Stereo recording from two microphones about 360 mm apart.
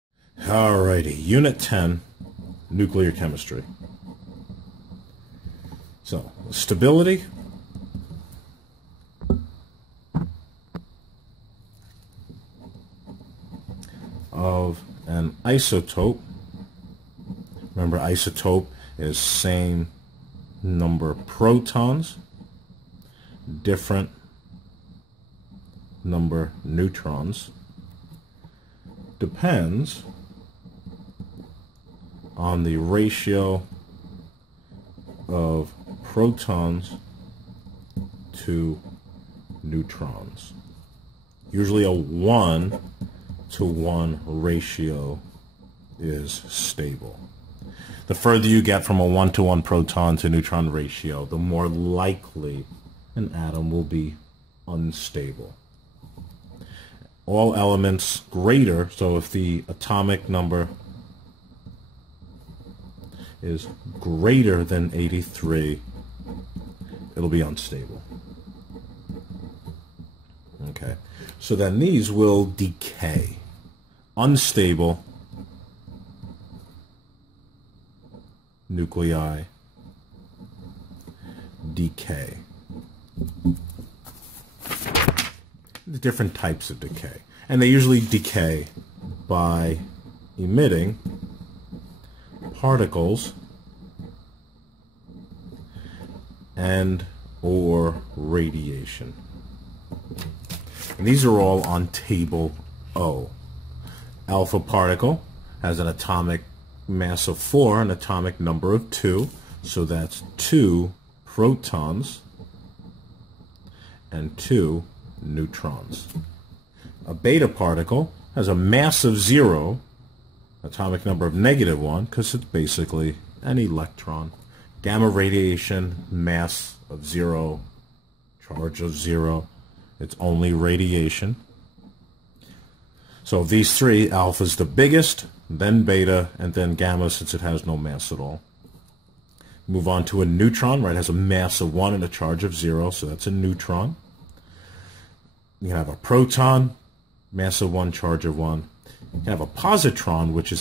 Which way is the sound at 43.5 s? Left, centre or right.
Centre.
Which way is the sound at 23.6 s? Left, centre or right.
Centre.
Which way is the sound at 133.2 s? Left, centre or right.
Centre.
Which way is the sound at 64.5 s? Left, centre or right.
Centre.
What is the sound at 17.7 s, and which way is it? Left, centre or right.
Speech, centre.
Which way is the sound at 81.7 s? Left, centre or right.
Centre.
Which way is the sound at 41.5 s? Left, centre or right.
Centre.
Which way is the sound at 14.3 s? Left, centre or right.
Centre.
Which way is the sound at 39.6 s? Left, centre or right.
Centre.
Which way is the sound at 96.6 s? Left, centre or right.
Centre.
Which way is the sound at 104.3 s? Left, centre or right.
Centre.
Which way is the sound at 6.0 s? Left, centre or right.
Centre.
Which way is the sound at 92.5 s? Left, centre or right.
Centre.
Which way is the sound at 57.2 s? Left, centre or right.
Centre.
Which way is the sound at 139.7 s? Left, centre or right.
Centre.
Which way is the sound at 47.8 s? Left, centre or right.
Centre.